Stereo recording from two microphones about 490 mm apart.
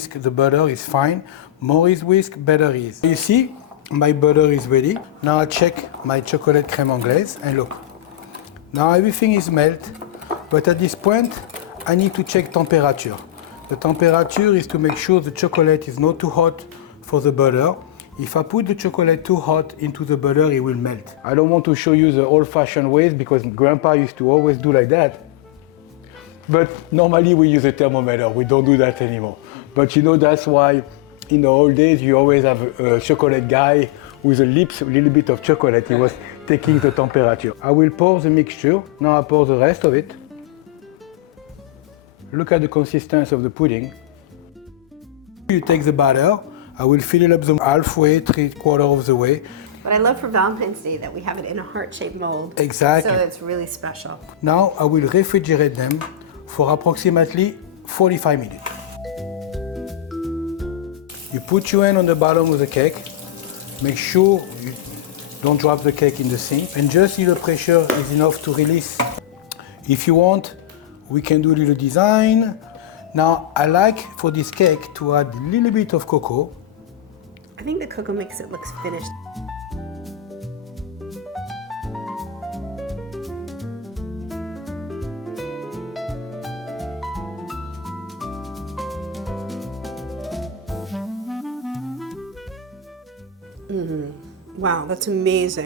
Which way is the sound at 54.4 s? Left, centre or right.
Left.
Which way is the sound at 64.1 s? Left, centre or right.
Left.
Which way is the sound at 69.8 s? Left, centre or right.
Left.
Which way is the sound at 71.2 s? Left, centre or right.
Left.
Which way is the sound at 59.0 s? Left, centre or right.
Centre.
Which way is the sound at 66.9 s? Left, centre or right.
Left.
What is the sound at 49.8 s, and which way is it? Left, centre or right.
A woman's voice, right.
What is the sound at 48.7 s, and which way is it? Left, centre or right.
Speech, left.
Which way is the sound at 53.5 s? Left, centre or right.
Right.